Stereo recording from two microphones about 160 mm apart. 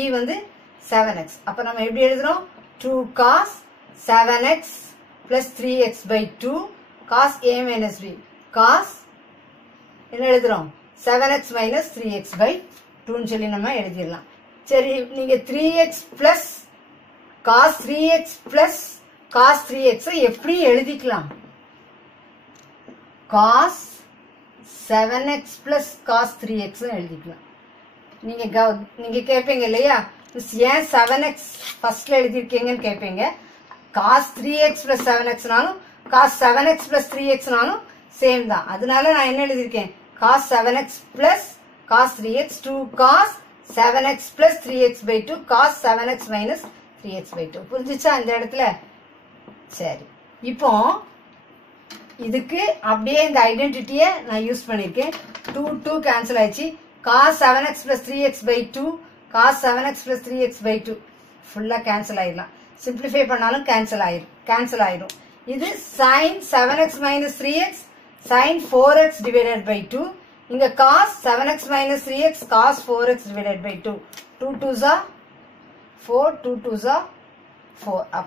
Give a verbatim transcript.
b வந்து seven x. அப்ப நம்ம எப்படி எழுதுறோம்? two cos seven x plus three x by two cos a minus b. Cos என்ன எழுதுறோம்? seven x minus three x by two ன்னு சொல்லி நம்ம எழுதிடலாம். சரி, நீங்க three x plus cos three x plus cos three x எப்படி எழுதிக்கலாம்? cos seven x plus cos three x எழுதிக்கலாம். நீங்க நீங்க கேட்பீங்க இல்லையா, ஏன் seven x ஃபர்ஸ்ட்ல எழுதிருக்கீங்கன்னு கேட்பீங்க. cos three x plus seven x நாலும் cos seven x plus three x நாலும் சேம் தான். அதனால நான் என்ன எழுதிருக்கேன்? cos seven x plus cos three x, two cos seven x plus three x by two cos seven x minus three x by two. புரிஞ்சுச்சா இந்த இடத்துல? சரி, இப்போ இதுக்கு அப்படியே இந்த ஐடென்டிட்டியை நான் யூஸ் பண்ணிருக்கேன். two two கேன்சல் ஆயிடுச்சு. cos seven x plus three x by two cos seven x plus three x by two ஃபுல்லா கேன்சல் ஆயிடலாம். சிம்பிளிஃபை பண்ணாலும் கேன்சல் ஆயிரும் கேன்சல் ஆயிரும். இது sin seven x minus three x sin four x divided by two. இங்க cos seven x minus three x cos four x divided by two. two twos are four, two twos are four.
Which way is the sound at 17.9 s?
15° left (ahead or behind).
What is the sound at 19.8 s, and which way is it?
A woman's voice, 10° left (ahead or behind).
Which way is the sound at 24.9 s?
Centre (ahead or behind).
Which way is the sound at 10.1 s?
10° left (ahead or behind).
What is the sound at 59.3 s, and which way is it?
A woman's voice, 15° left (ahead or behind).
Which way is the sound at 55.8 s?
10° left (ahead or behind).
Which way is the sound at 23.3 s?
Centre (ahead or behind).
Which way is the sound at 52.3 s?
10° left (ahead or behind).